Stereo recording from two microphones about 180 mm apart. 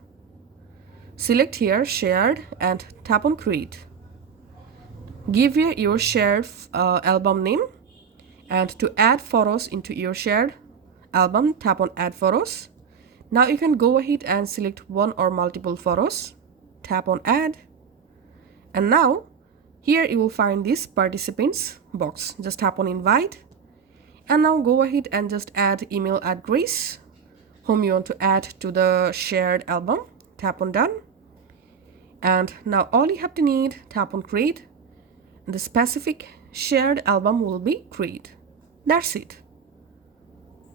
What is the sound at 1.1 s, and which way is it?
Speech, 60° right (ahead or behind).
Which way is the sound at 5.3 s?
65° right (ahead or behind).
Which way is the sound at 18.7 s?
60° right (ahead or behind).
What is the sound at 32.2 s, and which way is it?
Speech, 55° right (ahead or behind).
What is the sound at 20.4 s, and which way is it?
Speech, 60° right (ahead or behind).